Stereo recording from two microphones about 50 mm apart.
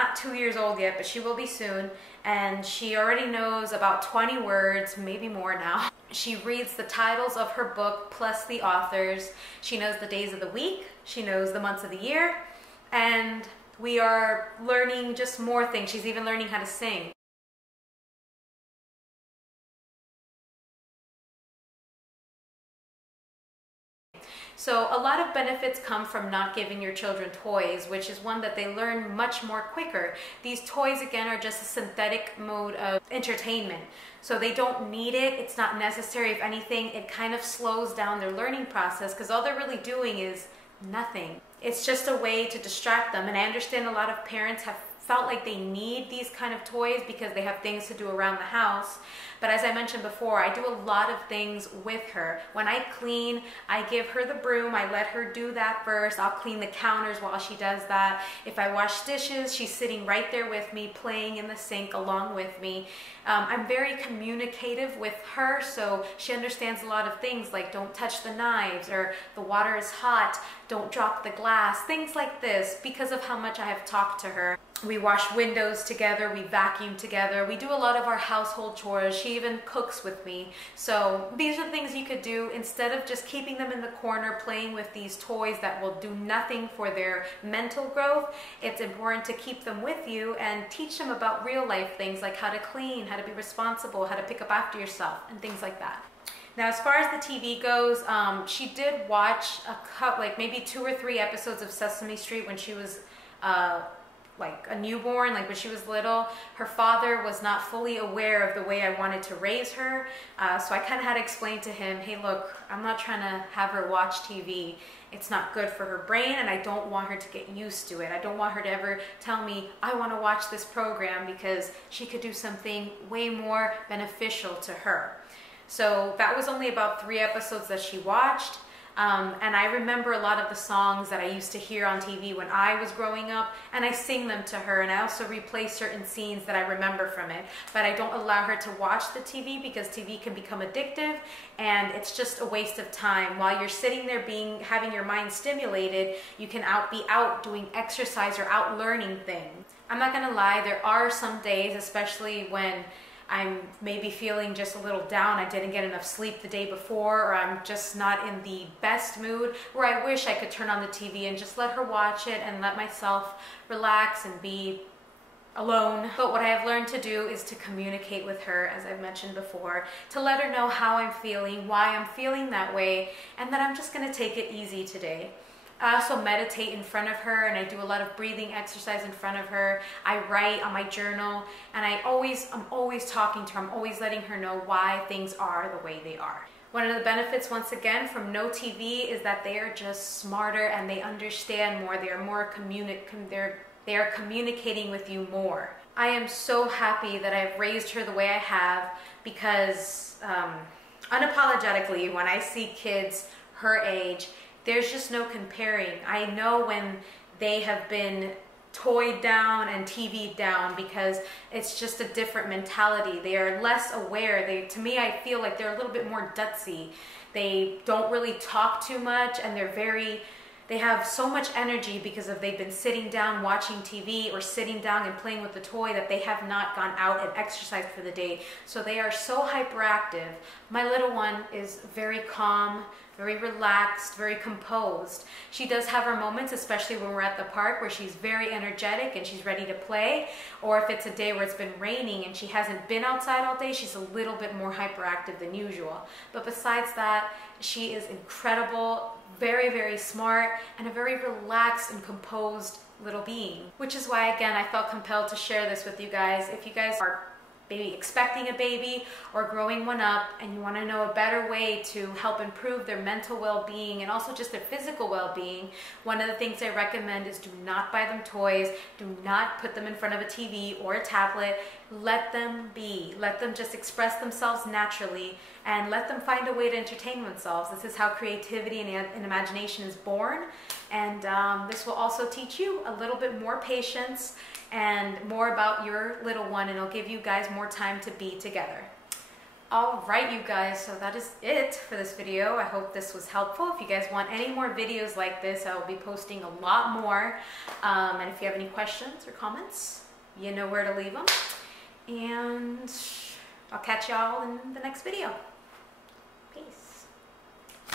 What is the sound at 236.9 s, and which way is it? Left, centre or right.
A woman's voice, centre.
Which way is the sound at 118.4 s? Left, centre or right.
Centre.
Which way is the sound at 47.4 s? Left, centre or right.
Centre.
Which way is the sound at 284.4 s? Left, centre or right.
Centre.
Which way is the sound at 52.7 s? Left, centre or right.
Centre.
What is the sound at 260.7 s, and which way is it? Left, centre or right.
A woman's voice, centre.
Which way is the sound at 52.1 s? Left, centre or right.
Centre.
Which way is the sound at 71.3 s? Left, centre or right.
Centre.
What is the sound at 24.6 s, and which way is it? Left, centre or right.
A woman's voice, centre.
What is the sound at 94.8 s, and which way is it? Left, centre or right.
A woman's voice, centre.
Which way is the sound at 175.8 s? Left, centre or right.
Centre.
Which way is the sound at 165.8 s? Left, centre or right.
Centre.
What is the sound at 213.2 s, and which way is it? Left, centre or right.
A woman's voice, centre.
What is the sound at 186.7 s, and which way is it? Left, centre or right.
A woman's voice, centre.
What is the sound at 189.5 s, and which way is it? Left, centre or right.
A woman's voice, centre.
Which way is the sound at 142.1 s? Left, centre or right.
Centre.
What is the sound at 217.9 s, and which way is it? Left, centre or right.
A woman's voice, centre.